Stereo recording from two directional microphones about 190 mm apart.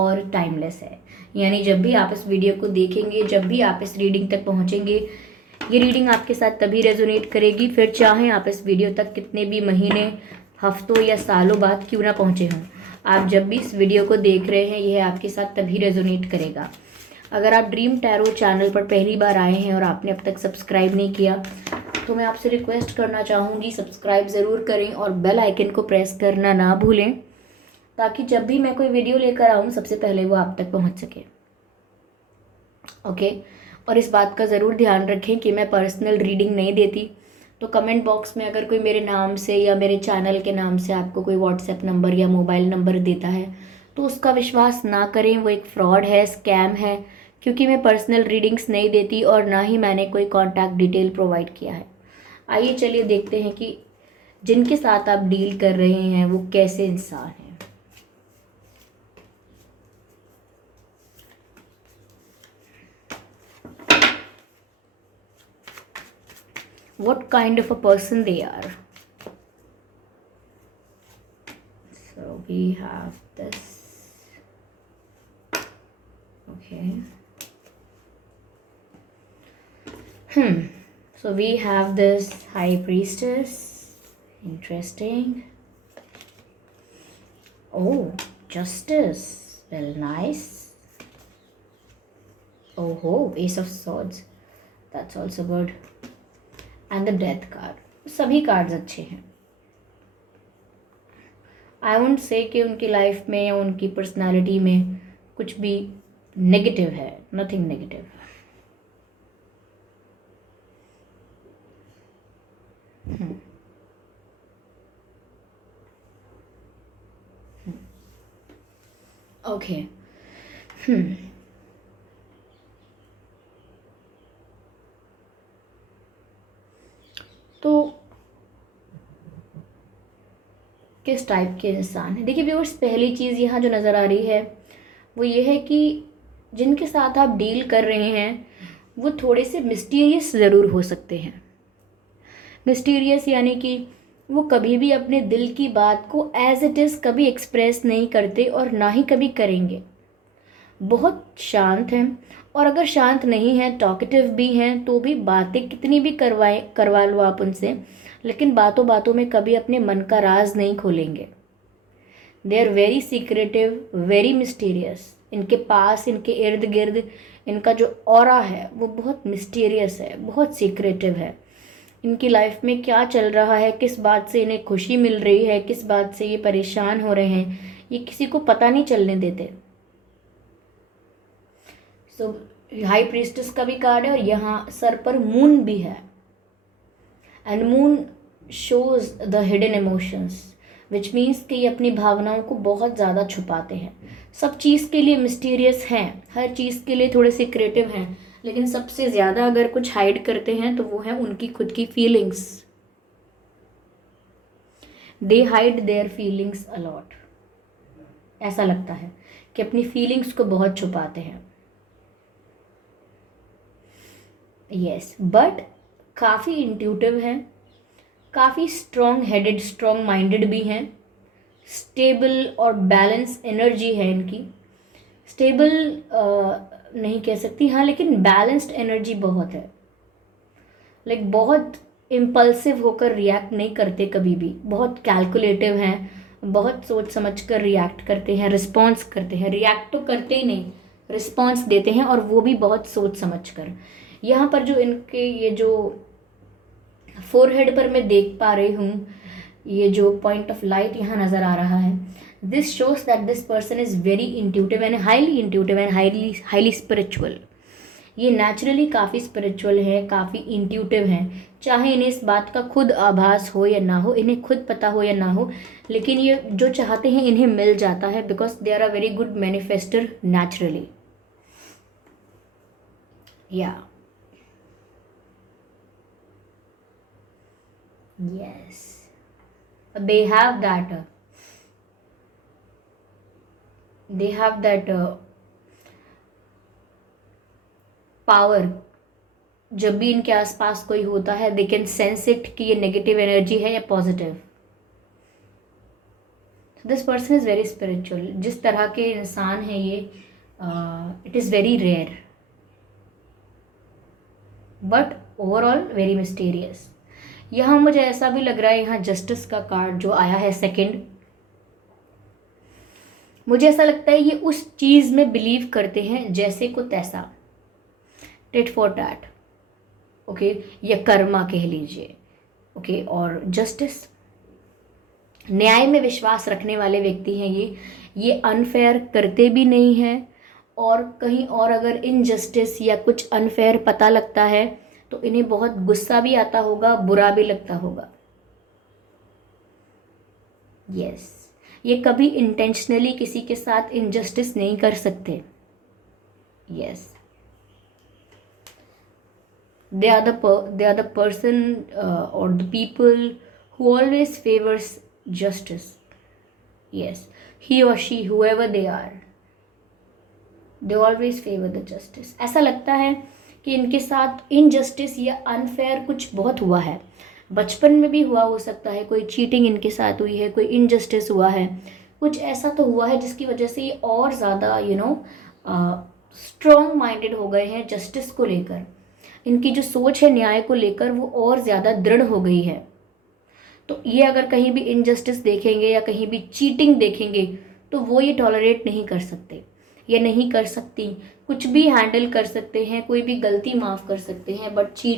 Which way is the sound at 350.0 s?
40° right (ahead or behind).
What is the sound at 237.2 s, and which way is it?
A woman's voice, 40° right (ahead or behind).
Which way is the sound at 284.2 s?
50° right (ahead or behind).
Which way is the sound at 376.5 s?
45° right (ahead or behind).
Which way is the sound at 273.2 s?
45° right (ahead or behind).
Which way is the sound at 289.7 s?
50° right (ahead or behind).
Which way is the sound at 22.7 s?
50° right (ahead or behind).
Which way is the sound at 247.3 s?
45° right (ahead or behind).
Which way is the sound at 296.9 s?
50° right (ahead or behind).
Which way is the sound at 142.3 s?
50° right (ahead or behind).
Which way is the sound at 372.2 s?
40° right (ahead or behind).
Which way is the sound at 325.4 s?
45° right (ahead or behind).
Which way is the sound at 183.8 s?
40° right (ahead or behind).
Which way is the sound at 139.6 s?
40° right (ahead or behind).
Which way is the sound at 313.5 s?
45° right (ahead or behind).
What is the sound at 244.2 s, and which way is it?
Speech, 45° right (ahead or behind).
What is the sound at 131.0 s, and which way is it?
A woman's voice, 50° right (ahead or behind).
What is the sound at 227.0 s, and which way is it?
A woman's voice, 40° right (ahead or behind).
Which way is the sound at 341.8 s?
50° right (ahead or behind).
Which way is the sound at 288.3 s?
50° right (ahead or behind).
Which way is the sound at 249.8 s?
40° right (ahead or behind).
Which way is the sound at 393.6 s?
25° right (ahead or behind).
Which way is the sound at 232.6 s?
40° right (ahead or behind).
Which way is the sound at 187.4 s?
40° right (ahead or behind).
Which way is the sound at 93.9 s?
40° right (ahead or behind).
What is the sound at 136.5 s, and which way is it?
A woman's voice, 45° right (ahead or behind).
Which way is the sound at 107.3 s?
45° right (ahead or behind).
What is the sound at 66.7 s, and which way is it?
A woman's voice, 50° right (ahead or behind).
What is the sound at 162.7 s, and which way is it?
A woman's voice, 40° right (ahead or behind).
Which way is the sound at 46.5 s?
50° right (ahead or behind).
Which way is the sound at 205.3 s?
50° right (ahead or behind).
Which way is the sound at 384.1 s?
50° right (ahead or behind).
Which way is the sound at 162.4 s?
40° right (ahead or behind).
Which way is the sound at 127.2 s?
35° right (ahead or behind).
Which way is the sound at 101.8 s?
45° right (ahead or behind).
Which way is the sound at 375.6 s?
45° right (ahead or behind).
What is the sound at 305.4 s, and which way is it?
A woman's voice, 50° right (ahead or behind).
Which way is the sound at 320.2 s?
50° right (ahead or behind).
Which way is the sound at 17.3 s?
50° right (ahead or behind).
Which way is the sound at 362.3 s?
50° right (ahead or behind).